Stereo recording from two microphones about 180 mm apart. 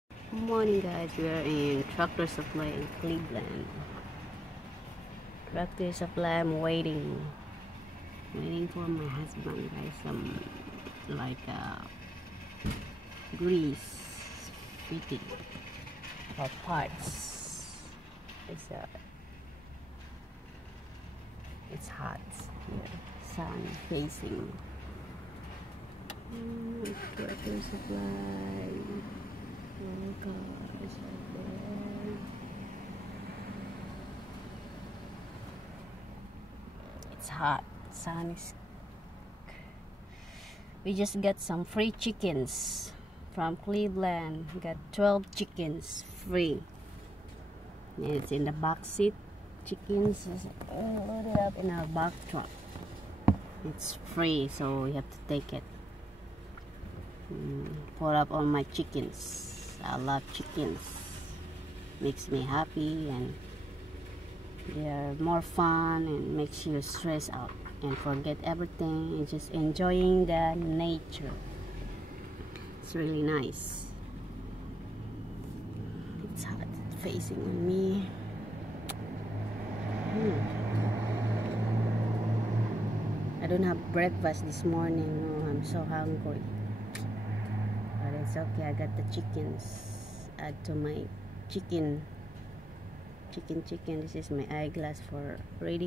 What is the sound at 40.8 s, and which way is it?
Speech, centre (ahead or behind).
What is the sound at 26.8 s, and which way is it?
Speech, 55° left (ahead or behind).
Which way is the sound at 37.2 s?
5° left (ahead or behind).